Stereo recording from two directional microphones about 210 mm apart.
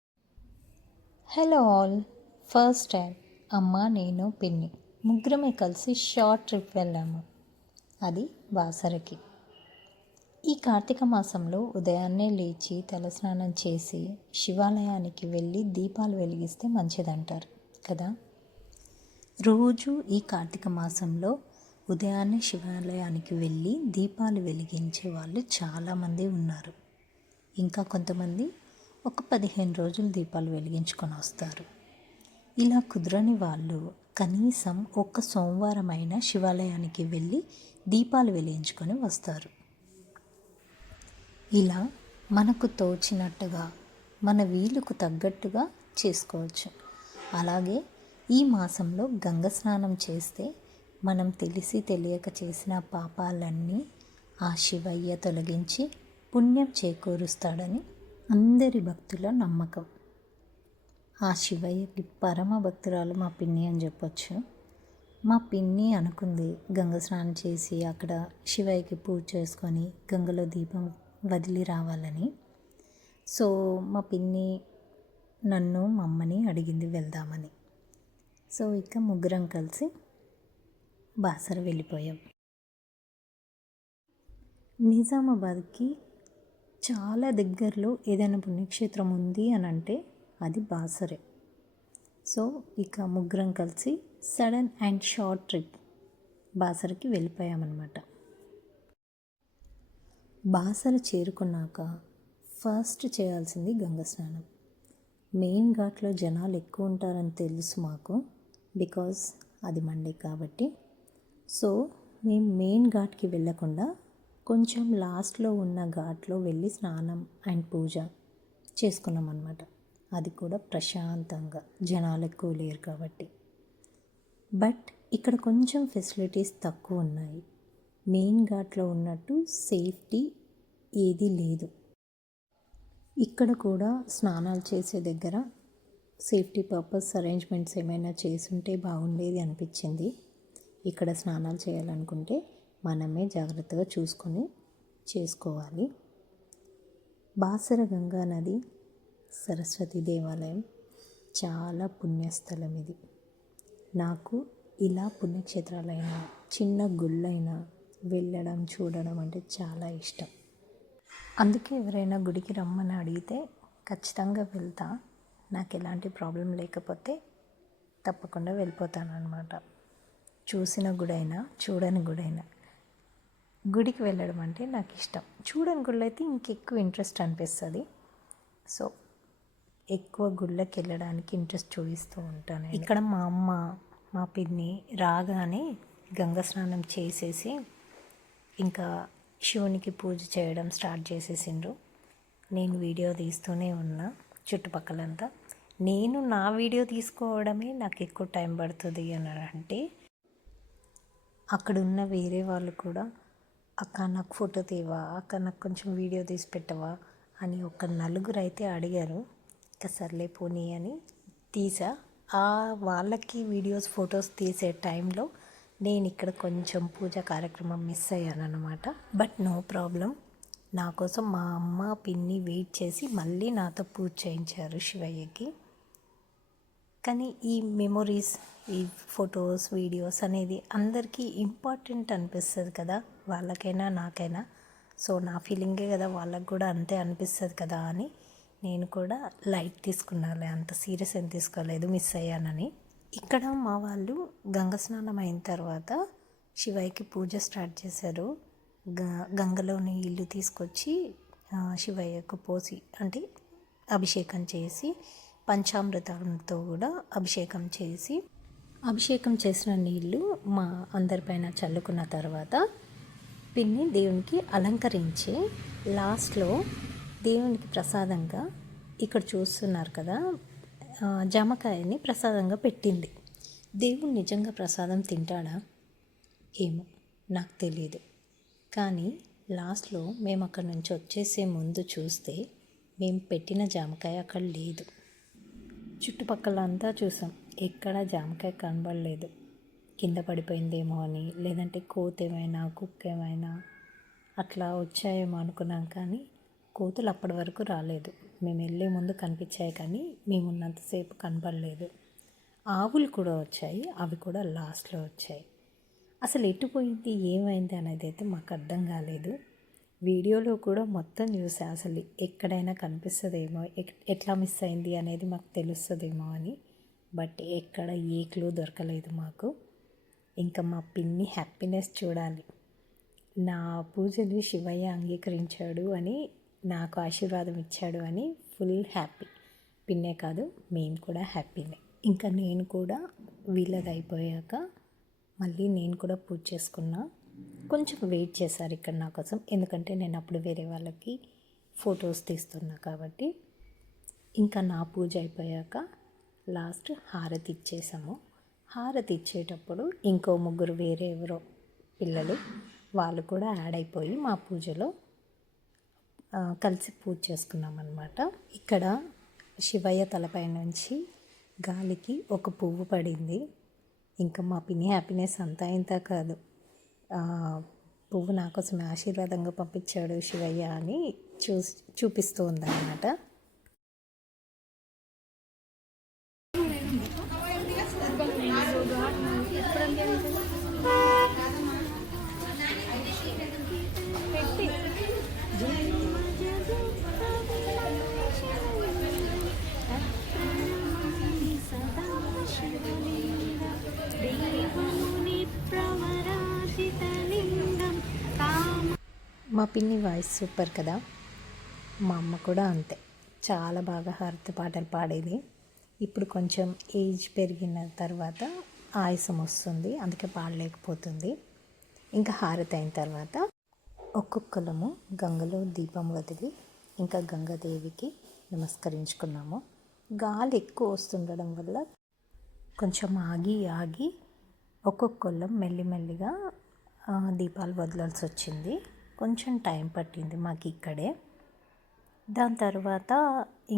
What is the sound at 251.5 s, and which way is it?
A woman's voice, 15° left (ahead or behind).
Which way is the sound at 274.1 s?
10° left (ahead or behind).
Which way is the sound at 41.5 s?
20° left (ahead or behind).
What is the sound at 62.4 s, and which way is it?
A woman's voice, 15° left (ahead or behind).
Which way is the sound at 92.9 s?
10° left (ahead or behind).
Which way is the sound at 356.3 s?
10° left (ahead or behind).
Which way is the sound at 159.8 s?
15° left (ahead or behind).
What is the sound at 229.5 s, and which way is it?
A woman's voice, 10° left (ahead or behind).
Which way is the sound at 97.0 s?
10° left (ahead or behind).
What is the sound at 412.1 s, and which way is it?
A woman's voice, 10° left (ahead or behind).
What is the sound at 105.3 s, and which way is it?
A woman's voice, 15° left (ahead or behind).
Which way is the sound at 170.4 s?
15° left (ahead or behind).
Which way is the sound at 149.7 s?
15° left (ahead or behind).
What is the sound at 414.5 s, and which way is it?
A woman's voice, 15° left (ahead or behind).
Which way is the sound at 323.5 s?
10° left (ahead or behind).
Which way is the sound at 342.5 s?
10° left (ahead or behind).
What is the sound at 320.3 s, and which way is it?
Speech, 10° left (ahead or behind).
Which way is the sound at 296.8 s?
10° left (ahead or behind).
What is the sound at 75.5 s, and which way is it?
A woman's voice, 15° left (ahead or behind).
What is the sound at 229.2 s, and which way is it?
Speech, 20° left (ahead or behind).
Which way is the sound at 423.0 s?
10° left (ahead or behind).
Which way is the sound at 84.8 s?
10° left (ahead or behind).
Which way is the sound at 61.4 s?
Centre (ahead or behind).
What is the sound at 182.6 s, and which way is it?
Speech, 10° left (ahead or behind).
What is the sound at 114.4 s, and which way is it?
A woman's voice, 15° left (ahead or behind).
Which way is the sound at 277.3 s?
10° left (ahead or behind).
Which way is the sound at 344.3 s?
10° left (ahead or behind).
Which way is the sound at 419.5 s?
5° left (ahead or behind).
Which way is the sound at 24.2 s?
20° left (ahead or behind).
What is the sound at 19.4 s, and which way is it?
A woman's voice, 15° left (ahead or behind).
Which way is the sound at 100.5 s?
15° left (ahead or behind).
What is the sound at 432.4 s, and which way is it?
A woman's voice, 5° left (ahead or behind).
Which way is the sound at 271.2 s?
20° left (ahead or behind).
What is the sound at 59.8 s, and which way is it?
A woman's voice, 25° left (ahead or behind).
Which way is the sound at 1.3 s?
25° left (ahead or behind).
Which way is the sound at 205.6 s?
10° left (ahead or behind).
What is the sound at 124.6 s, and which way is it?
A woman's voice, 15° left (ahead or behind).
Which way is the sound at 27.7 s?
20° left (ahead or behind).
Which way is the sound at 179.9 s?
15° left (ahead or behind).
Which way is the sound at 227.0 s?
10° left (ahead or behind).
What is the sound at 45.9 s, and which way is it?
A woman's voice, 15° left (ahead or behind).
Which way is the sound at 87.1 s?
10° left (ahead or behind).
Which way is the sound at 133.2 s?
15° left (ahead or behind).